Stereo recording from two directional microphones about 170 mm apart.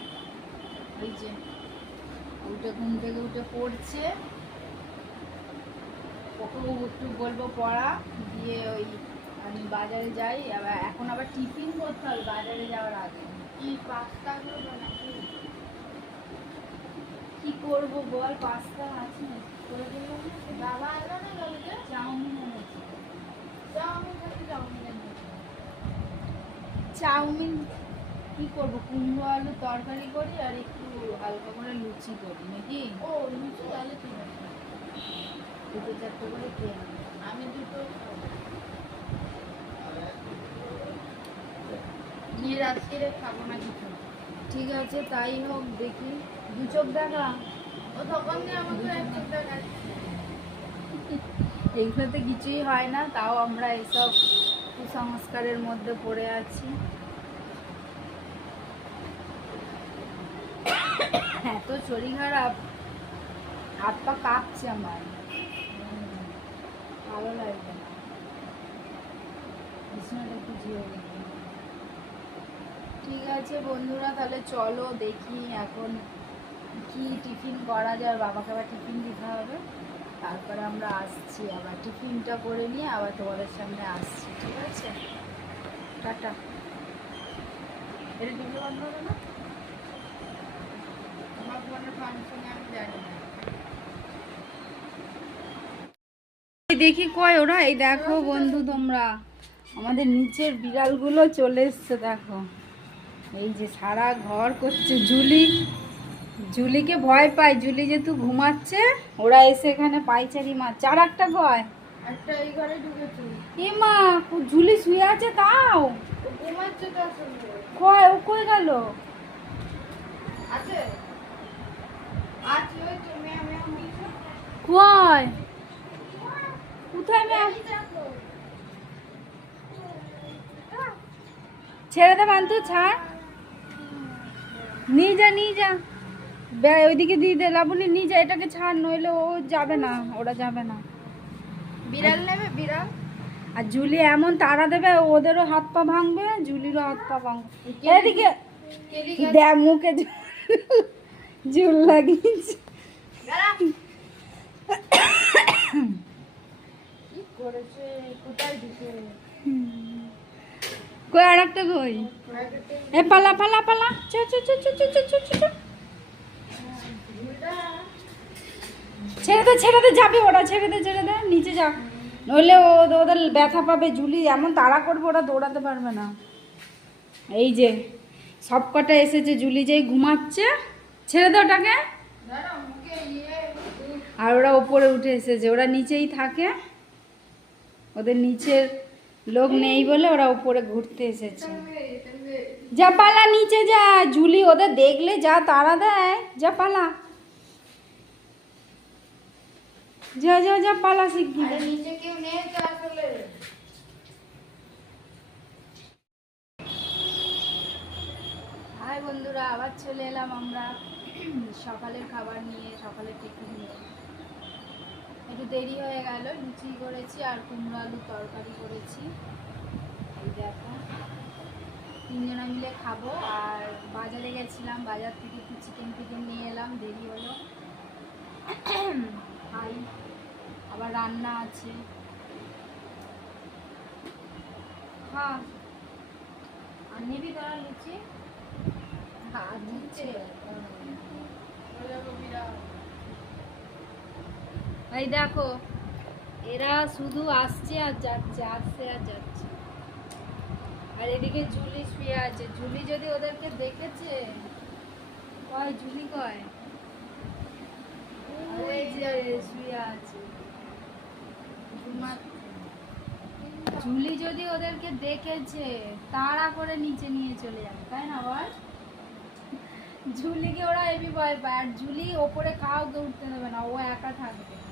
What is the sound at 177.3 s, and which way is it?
A woman's voice, 5° right (ahead or behind).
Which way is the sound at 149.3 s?
15° right (ahead or behind).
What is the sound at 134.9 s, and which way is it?
A woman's voice, 10° right (ahead or behind).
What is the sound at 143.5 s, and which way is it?
A woman's voice, 10° right (ahead or behind).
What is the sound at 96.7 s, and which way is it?
A woman's voice, 10° right (ahead or behind).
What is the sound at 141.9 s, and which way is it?
A woman's voice, 20° left (ahead or behind).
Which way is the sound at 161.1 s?
5° right (ahead or behind).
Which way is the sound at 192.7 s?
Centre (ahead or behind).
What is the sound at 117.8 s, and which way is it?
Speech, 20° right (ahead or behind).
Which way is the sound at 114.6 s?
20° right (ahead or behind).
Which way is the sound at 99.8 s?
20° right (ahead or behind).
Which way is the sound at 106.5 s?
20° right (ahead or behind).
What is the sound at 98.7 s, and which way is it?
Speech, 30° right (ahead or behind).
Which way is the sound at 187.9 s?
10° right (ahead or behind).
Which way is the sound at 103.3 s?
20° right (ahead or behind).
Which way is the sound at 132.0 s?
10° right (ahead or behind).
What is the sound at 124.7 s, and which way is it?
Speech, 20° right (ahead or behind).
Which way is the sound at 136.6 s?
20° right (ahead or behind).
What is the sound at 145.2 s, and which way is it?
A woman's voice, 25° right (ahead or behind).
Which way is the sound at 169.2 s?
5° right (ahead or behind).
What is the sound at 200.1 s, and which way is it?
A woman's voice, centre (ahead or behind).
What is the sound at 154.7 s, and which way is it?
Cough, 5° right (ahead or behind).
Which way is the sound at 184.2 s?
5° right (ahead or behind).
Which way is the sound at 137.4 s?
15° right (ahead or behind).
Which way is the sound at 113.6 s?
20° right (ahead or behind).